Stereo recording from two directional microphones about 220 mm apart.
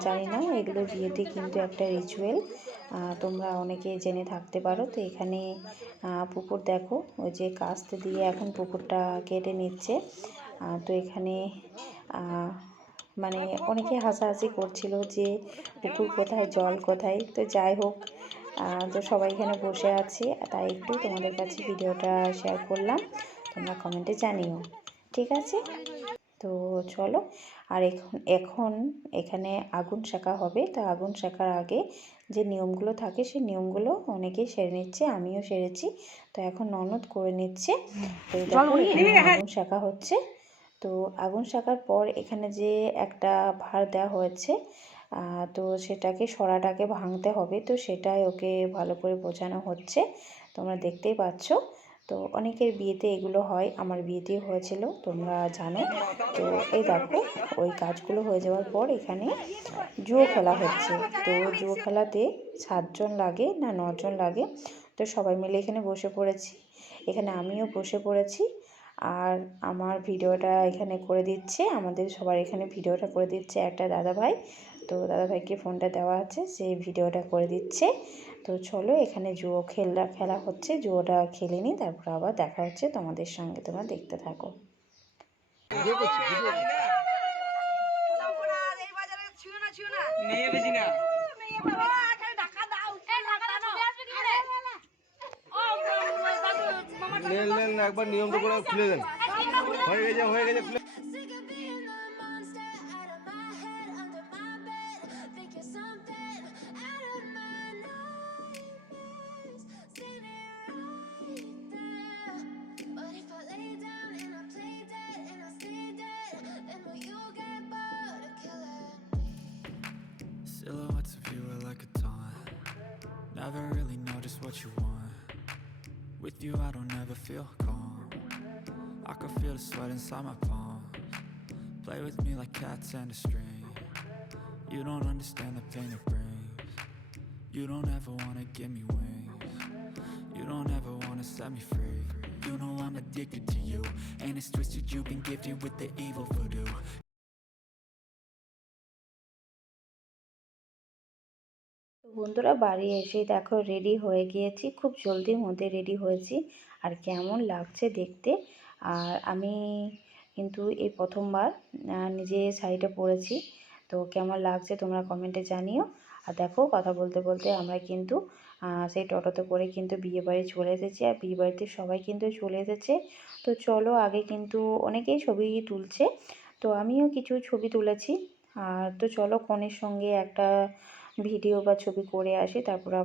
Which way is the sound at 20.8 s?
30° right (ahead or behind).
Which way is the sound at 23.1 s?
45° right (ahead or behind).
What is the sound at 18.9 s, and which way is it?
A woman's voice, centre (ahead or behind).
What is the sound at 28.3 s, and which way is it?
Speech, 10° left (ahead or behind).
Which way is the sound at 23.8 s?
Centre (ahead or behind).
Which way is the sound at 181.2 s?
5° right (ahead or behind).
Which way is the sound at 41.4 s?
Centre (ahead or behind).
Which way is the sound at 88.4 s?
Centre (ahead or behind).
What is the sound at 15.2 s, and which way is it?
A woman's voice, centre (ahead or behind).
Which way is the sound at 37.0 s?
Centre (ahead or behind).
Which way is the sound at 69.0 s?
10° left (ahead or behind).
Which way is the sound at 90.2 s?
45° left (ahead or behind).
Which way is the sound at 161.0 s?
Centre (ahead or behind).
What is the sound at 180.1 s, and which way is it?
Speech, 5° left (ahead or behind).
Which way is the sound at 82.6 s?
15° left (ahead or behind).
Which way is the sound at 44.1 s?
10° left (ahead or behind).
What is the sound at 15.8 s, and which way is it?
Speech, 25° right (ahead or behind).